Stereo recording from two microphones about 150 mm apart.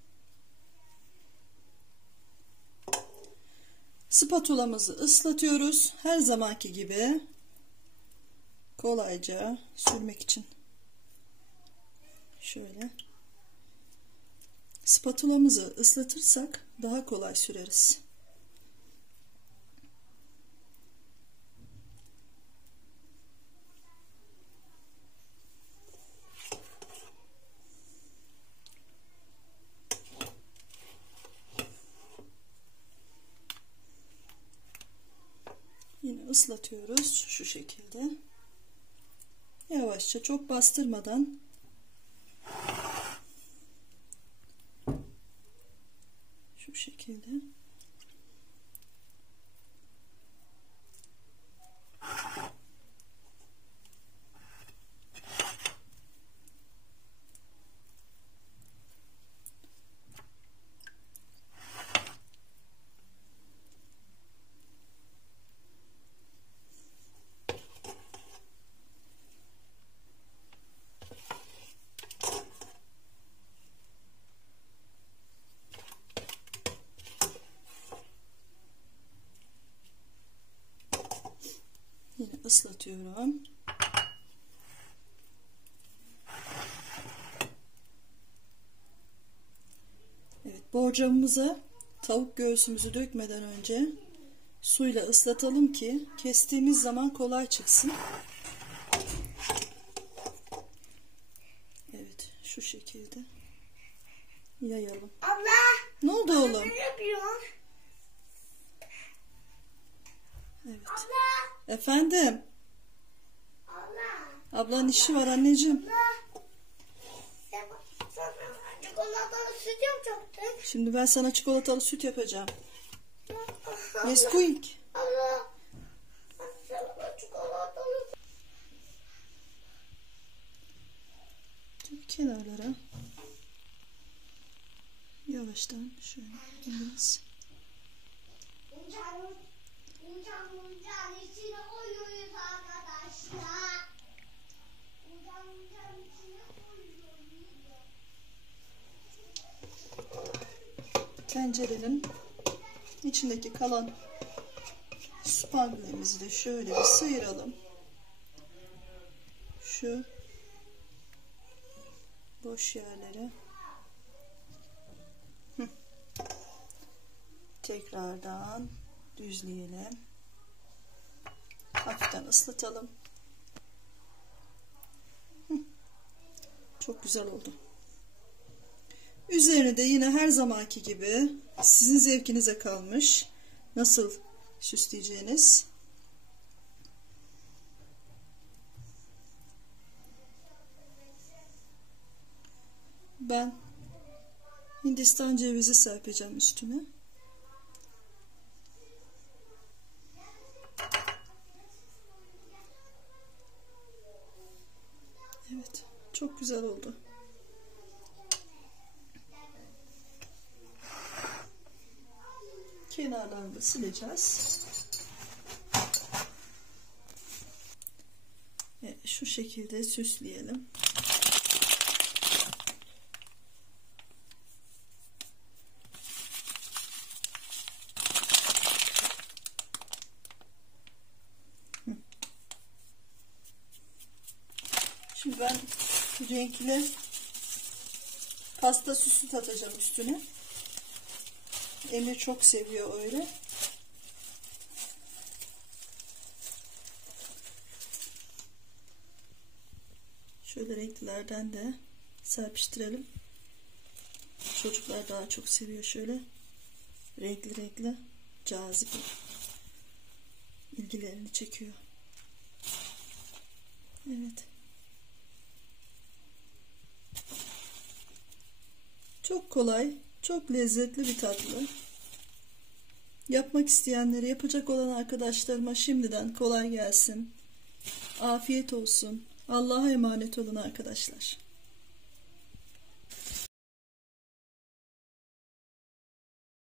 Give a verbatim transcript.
Spatulamızı ıslatıyoruz. Her zamanki gibi kolayca sürmek için. Şöyle. Spatulamızı ıslatırsak daha kolay süreriz. Yine ıslatıyoruz şu şekilde. Yavaşça, çok bastırmadan şu şekilde. Yine ıslatıyorum. Evet, borcamımıza tavuk göğsümüzü dökmeden önce suyla ıslatalım ki kestiğimiz zaman kolay çıksın. Evet, şu şekilde yayalım. Abla! Ne oldu oğlum? Ne yapıyorsun? Evet. Abla. Efendim. Abla. Ablanın işi var anneciğim. Abla. Sen, sen çikolatalı süt yapacaktın. Şimdi ben sana çikolatalı süt yapacağım. Nesquik. Abla. Sen bana çikolatalı süt. Kenarlara yavaştan şöyle biraz. Uçan uçan içine uyuyoruz arkadaşlar. Uçan uçan içine uyuyoruz. Tencerenin içindeki kalan spangulemizi de şöyle bir sıyıralım. Şu boş yerlere. Hı. Tekrardan düzleyelim. Hafiften ıslatalım. Hı. Çok güzel oldu. Üzerine de yine her zamanki gibi sizin zevkinize kalmış nasıl süsleyeceğiniz ben Hindistan cevizi serpeceğim üstüne. Evet, çok güzel oldu. Kenarlarını sileceğiz. Evet, şu şekilde süsleyelim. Şimdi ben renkli pasta süsü katacağım üstüne. Emir çok seviyor öyle. Şöyle renklilerden de serpiştirelim. Çocuklar daha çok seviyor şöyle. Renkli renkli, cazip. İlgilerini çekiyor. Evet. Çok kolay, çok lezzetli bir tatlı. Yapmak isteyenleri, yapacak olan arkadaşlarıma şimdiden kolay gelsin. Afiyet olsun. Allah'a emanet olun arkadaşlar.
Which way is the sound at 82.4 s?
40° right (ahead or behind).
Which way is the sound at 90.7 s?
65° right (ahead or behind).